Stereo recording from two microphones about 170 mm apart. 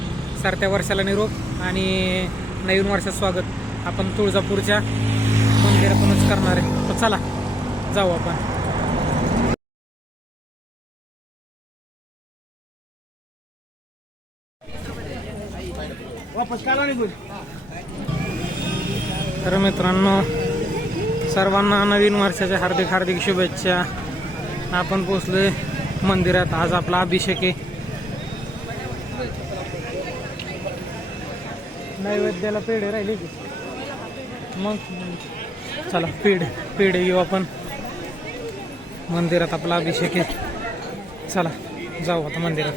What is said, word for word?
सरत्या वर्षाला निरोप आणि नवीन वर्षात स्वागत आपण तुळजापूरच्या मंदिरातूनच करणार आहे. तर चला जाऊ आपण. तर मित्रांनो, सर्वांना नवीन वर्षाच्या हार्दिक हार्दिक शुभेच्छा. आपण पोचलोय मंदिरात. आज आपला अभिषेक आहे. नैवेद्याला पेढे राहिले की मग चला पेढे पेढे घेऊ आपण. मंदिरात आपला अभिषेक आहे. चला जाऊ आता मंदिरात.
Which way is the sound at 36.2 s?
10° left (ahead or behind).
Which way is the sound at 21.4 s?
15° left (ahead or behind).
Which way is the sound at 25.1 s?
15° left (ahead or behind).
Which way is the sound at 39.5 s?
10° left (ahead or behind).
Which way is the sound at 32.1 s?
20° left (ahead or behind).